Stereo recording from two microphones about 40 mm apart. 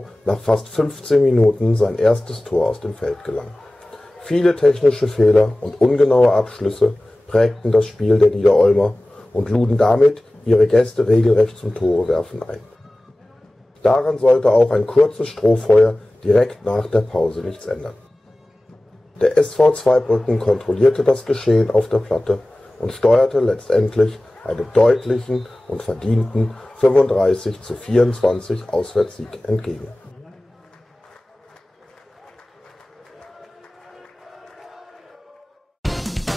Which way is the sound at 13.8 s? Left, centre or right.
Centre.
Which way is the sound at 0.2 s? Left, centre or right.
Centre.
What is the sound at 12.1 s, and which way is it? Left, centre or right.
Speech, centre.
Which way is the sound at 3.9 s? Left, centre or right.
Centre.